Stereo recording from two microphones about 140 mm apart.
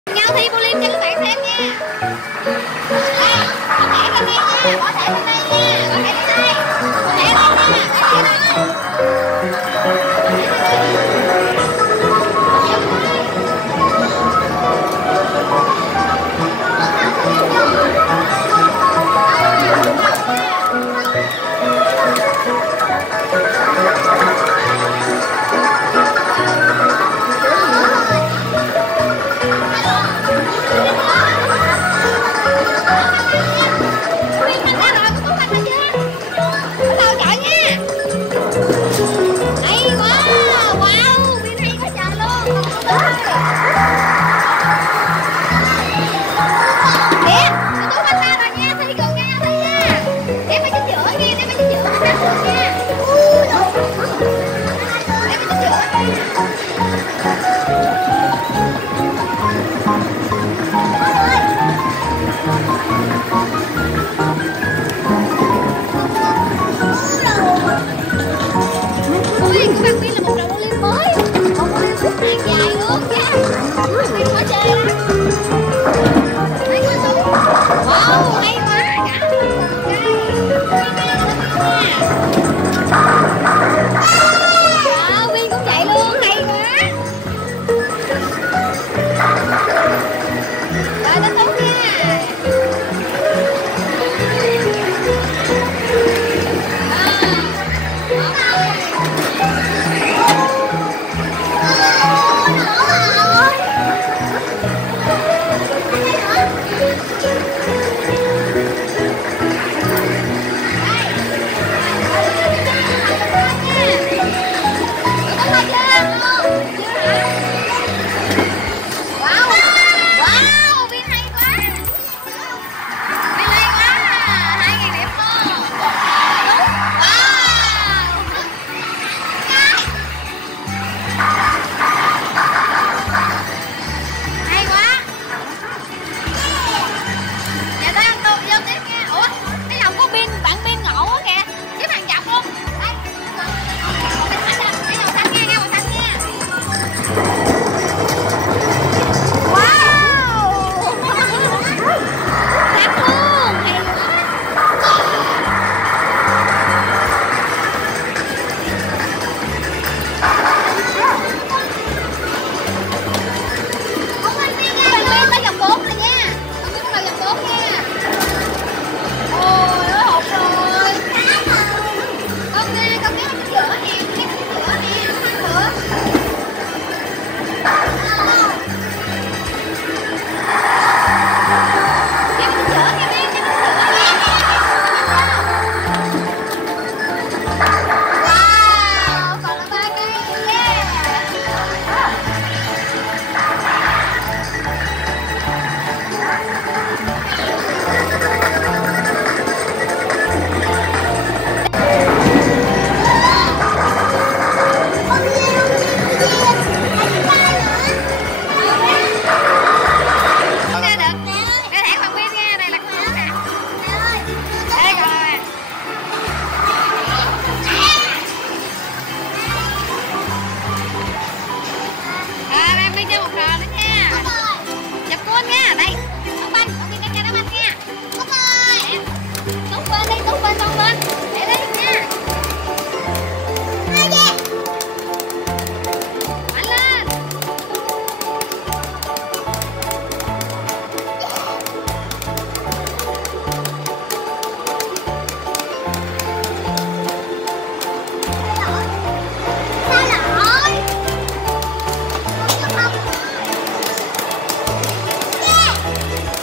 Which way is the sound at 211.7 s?
65° left (ahead or behind).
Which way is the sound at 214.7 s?
60° left (ahead or behind).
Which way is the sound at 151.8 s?
15° right (ahead or behind).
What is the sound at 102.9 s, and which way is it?
Children playing, 25° right (ahead or behind).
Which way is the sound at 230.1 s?
50° left (ahead or behind).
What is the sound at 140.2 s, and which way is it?
Music, 40° left (ahead or behind).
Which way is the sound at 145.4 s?
85° left.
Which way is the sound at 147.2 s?
20° right (ahead or behind).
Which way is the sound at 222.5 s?
60° left (ahead or behind).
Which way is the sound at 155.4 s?
10° left (ahead or behind).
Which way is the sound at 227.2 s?
55° left (ahead or behind).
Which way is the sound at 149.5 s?
20° left (ahead or behind).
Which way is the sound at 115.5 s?
15° left (ahead or behind).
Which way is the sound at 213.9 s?
20° right (ahead or behind).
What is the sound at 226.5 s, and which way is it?
Music, 45° left (ahead or behind).